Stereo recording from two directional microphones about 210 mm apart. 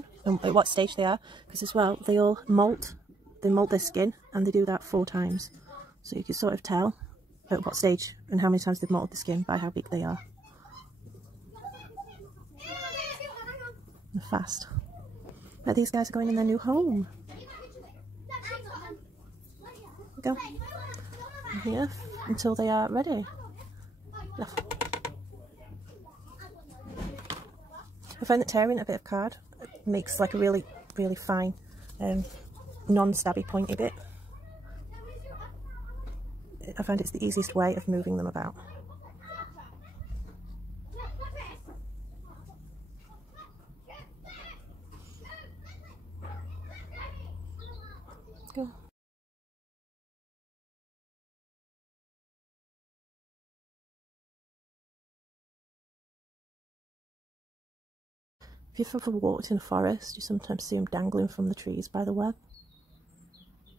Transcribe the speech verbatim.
and at what stage they are, because as well they all molt, they molt their skin, and they do that four times. So you can sort of tell at what stage and how many times they've molted the skin by how big they are. They're fast. Now these guys are going in their new home. Go. Here until they are ready. Enough. I find that tearing a bit of card makes like a really, really fine, um, non-stabby, pointy bit. I find it's the easiest way of moving them about. Go. If you've ever walked in a forest, you sometimes see them dangling from the trees by the web.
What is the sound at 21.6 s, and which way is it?
Speech, 15° right (ahead or behind).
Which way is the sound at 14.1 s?
20° right (ahead or behind).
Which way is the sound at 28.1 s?
15° right (ahead or behind).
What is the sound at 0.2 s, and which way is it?
Speech, 25° right (ahead or behind).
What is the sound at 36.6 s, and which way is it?
Speech, 10° right (ahead or behind).